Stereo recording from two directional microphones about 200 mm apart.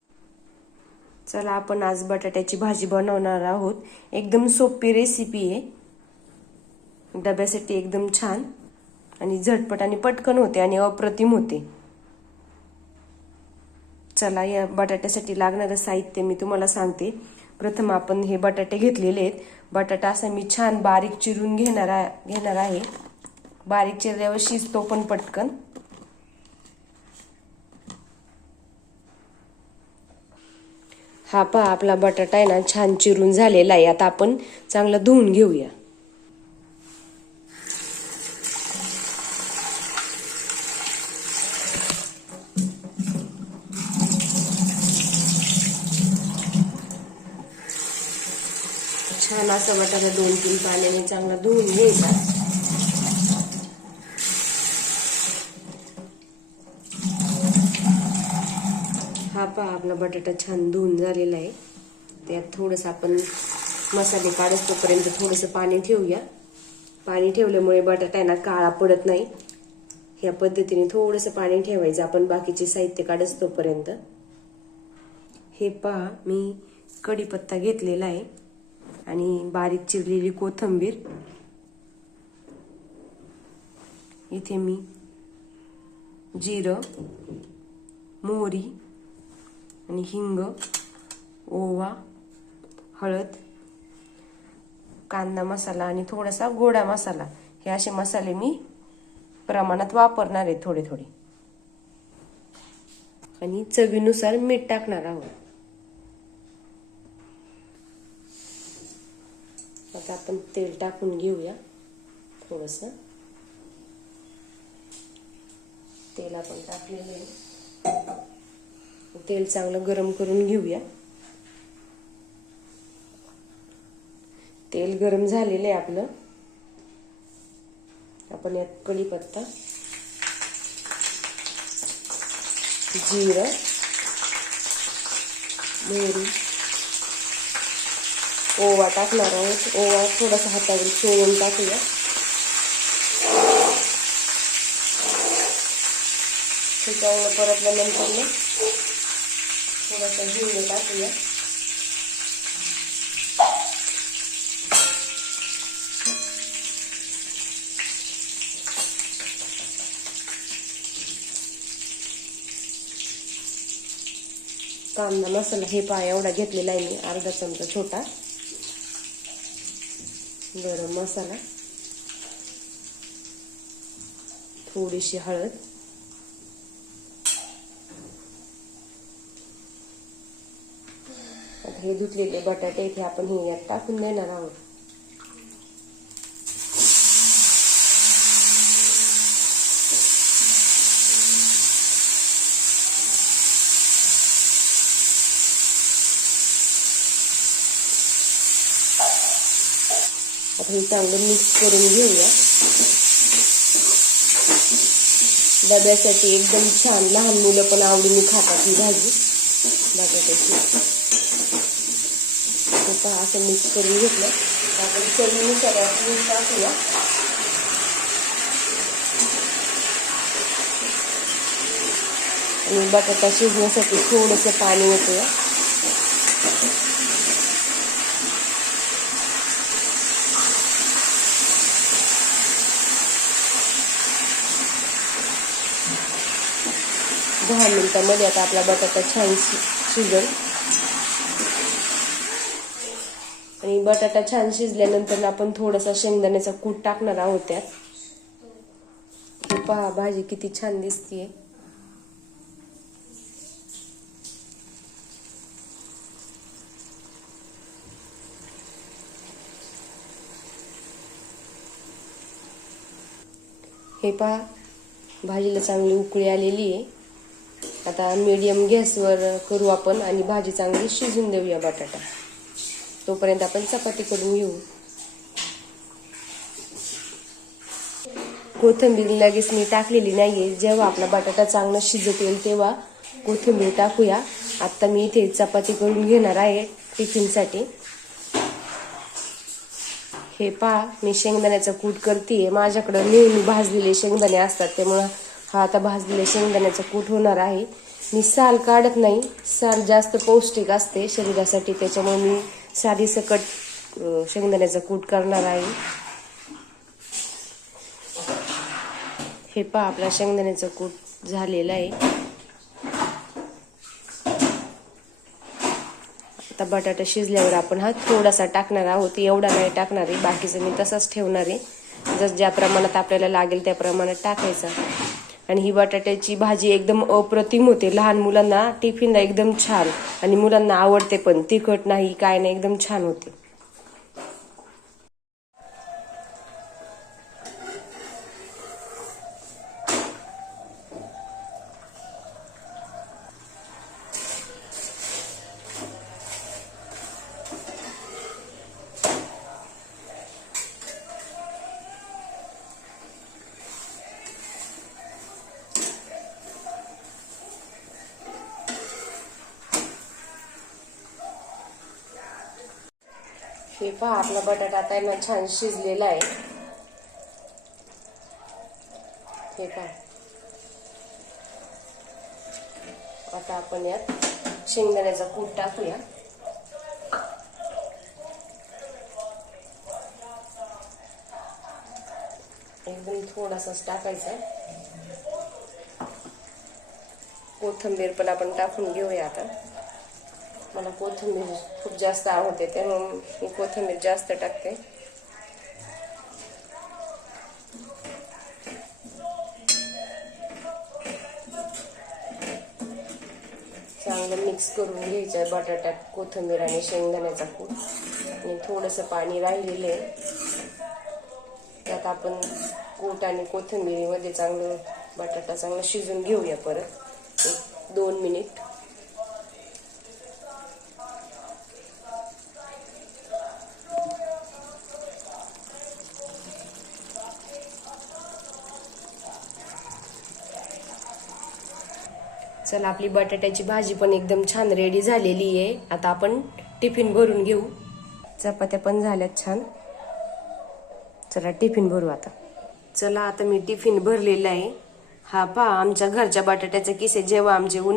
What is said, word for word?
चला आपण आज बटाट्याची भाजी बनवणार आहोत। एकदम सोपी रेसिपी आहे, डब्यासाठी एकदम छान आणि झटपट आणि पटकन होते आणि अप्रतिम होते। चला या बटाट्यासाठी लागणारे साहित्य मी तुम्हाला सांगते। प्रथम आपण हे बटाटे घेतलेले आहेत। बटाटा असा मी छान बारीक चिरून घेणार आहे घेणार आहे बारीक चिरल्यावर शिजतो पण पटकन। हा पहा आपला बटाटा आहे ना छान चिरून झालेला आहे। आता आपण चांगला धुवून घेऊया। छान असा बटाटा दोन तीन पाण्याने चांगला धुवून घ्यायचा। हा पहा आपला बटाटा छान धुवून झालेला आहे। त्यात थोडंसं आपण मसाले काढत तोपर्यंत थोडंसं पाणी ठेवूया। पाणी ठेवल्यामुळे बटाटा आहे ना काळा पडत नाही। ह्या पद्धतीने थोडंसं पाणी ठेवायचं आपण बाकीचे साहित्य काढत तोपर्यंत। हे पहा मी कढीपत्ता घेतलेला आहे आणि बारीक चिरलेली कोथिंबीर। इथे मी जिरं, मोहरी आणि हिंग, ओवा, हळद, कांदा मसाला आणि थोडासा गोडा मसाला हे असे मसाले मी प्रमाणात वापरणार आहे थोडे थोडे। आणि चवीनुसार मीठ टाकणार आहोत। आता आपण तेल टाकून घेऊया। थोडंसं तेल आपण टाकलेलं आहे। तेल चांगलं गरम करून घेऊया। तेल गरम झालेलं आहे आपलं। आपण यात कढीपत्ता, जिरं, मोहरी, ओवा टाकणार आहोत। ओवा थोडासा हातावर चोळून टाकूया। चांगलं परतल्यानंतर ना थोडासा हिंग टाकूया। कांदा मसाला हे पहा एवढा घेतलेला आहे मी, अर्धा चमचा छोटा। गरम मसाला, थोडीशी हळद, हे धुतलेले बटाटे इथे आपण हे यात टाकून देणार आहोत। आता हे चांगलं मिक्स करून घेऊया। डब्यासाठी एकदम छान, लहान मुलं पण आवडीने खातात ही भाजी बटाट्याची। असं मिक्स करून घेतलं आपण चवीनुसार मीठ टाकूया। आणि बटाटा शिजण्यासाठी थोडंसं पाणी ओतूया। दहा मिनिटांमध्ये आता आपला बटाटा छान शिजेल। आणि बटाटा छान शिजल्यानंतर आपण थोडासा शेंगदाण्याचा कूट टाकणार आहोत त्यात. पहा भाजी किती छान दिसतीये. हे पहा भाजीला चांगली उकळी आलेली आहे. आता मीडियम गॅसवर करू आपण आणि भाजी चांगली शिजून देऊया बटाटा. तोपर्यंत आपण चपाती करून घेऊ. कोथिंबीर लगेच मी टाकलेली नाहीये. जेव्हा आपला बटाटा चांगला शिजत येईल तेव्हा कोथिंबीर टाकूया. आता मी इथे चपाती करून घेणार आहे टिफिनसाठी. हे पहा मी शेंगदाण्याचा कूट करतेय. माझ्याकडे नेहमी भाजलेले शेंगदाणे असतात त्यामुळे हा आता भाजलेले शेंगदाण्याचा कूट होणार आहे. मी साल काढत नाही. साल जास्त पौष्टिक असते शरीरासाठी त्याच्यामुळे मी साधी सकट शेंगदाण्याचा कूट करणार आहे. हे पहा आपला शेंगदाण्याचा कूट झालेला आहे. आता बटाटा शिजल्यावर आपण हा थोडासा टाकणार आहोत. एवढा नाही टाकणार आहे. बाकीचं मी तसाच ठेवणार आहे. जस ज्या प्रमाणात आपल्याला लागेल त्या प्रमाणात टाकायचा. आणि ही बटाट्याची भाजी एकदम अप्रतिम होते. लहान मुलांना टिफिनला एकदम छान आणि मुलांना आवडते पण. तिखट नाही काय नाही एकदम छान होते. हे पहा आपला बटाटा आता ना छान शिजलेला आहे. हे पहा आता आपण यात शेंगदाण्याचा कूट टाकूया. एकदम थोडासाच टाकायचा. कोथिंबीर पण आपण टाकून घेऊया. आता मला कोथिंबीर खूप जास्त आवडते त्यामुळे मी कोथिंबीर जास्त टाकते. चांगलं मिक्स करून घ्यायचं आहे बटाट्यात कोथिंबीर आणि शेंगदाण्याचा कूट. आणि थोडंसं पाणी राहिलेलं आहे त्यात आपण कूट आणि कोथिंबीरीमध्ये चांगलं बटाटा चांगलं शिजून घेऊया परत एक दोन मिनिट. चला आपली बटाट्याची भाजी पण एकदम छान रेडी झालेली आहे. आता आपण टिफिन भरून घेऊ. चपात्या पण झाल्यात छान. चला टिफिन भरू आता. चला आता मी टिफिन भरलेला आहे. हा पहा आमच्या घरच्या बटाट्याचे किस्से जेव्हा आमचे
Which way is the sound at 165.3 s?
20° right (ahead or behind).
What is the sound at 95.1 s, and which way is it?
A woman's voice, 5° left (ahead or behind).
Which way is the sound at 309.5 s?
5° right (ahead or behind).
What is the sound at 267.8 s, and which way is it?
A woman's voice, 25° right (ahead or behind).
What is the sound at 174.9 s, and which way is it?
Speech, 20° right (ahead or behind).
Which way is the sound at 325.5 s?
5° right (ahead or behind).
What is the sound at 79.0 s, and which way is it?
A woman's voice, 5° left (ahead or behind).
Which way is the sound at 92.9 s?
Centre (ahead or behind).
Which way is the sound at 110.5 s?
30° right (ahead or behind).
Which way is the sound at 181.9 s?
20° right (ahead or behind).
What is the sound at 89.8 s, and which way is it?
Speech, 5° left (ahead or behind).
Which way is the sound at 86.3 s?
5° left (ahead or behind).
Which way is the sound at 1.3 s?
10° left (ahead or behind).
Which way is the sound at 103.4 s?
10° right (ahead or behind).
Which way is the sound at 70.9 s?
40° right (ahead or behind).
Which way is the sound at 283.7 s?
20° right (ahead or behind).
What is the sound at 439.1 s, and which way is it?
A woman's voice, 15° left (ahead or behind).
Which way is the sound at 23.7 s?
5° left (ahead or behind).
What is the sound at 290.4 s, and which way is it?
Speech, 15° right (ahead or behind).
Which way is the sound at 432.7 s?
40° left (ahead or behind).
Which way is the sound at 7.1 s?
10° left (ahead or behind).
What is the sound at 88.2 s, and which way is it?
Speech, centre (ahead or behind).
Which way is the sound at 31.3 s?
Centre (ahead or behind).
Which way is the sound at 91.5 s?
5° left (ahead or behind).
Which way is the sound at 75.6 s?
5° left (ahead or behind).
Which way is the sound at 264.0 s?
15° right (ahead or behind).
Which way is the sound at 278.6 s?
15° right (ahead or behind).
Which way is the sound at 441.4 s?
10° left (ahead or behind).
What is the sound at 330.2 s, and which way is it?
Speech, 10° right (ahead or behind).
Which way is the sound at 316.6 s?
5° right (ahead or behind).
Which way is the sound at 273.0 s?
20° right (ahead or behind).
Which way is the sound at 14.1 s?
5° left (ahead or behind).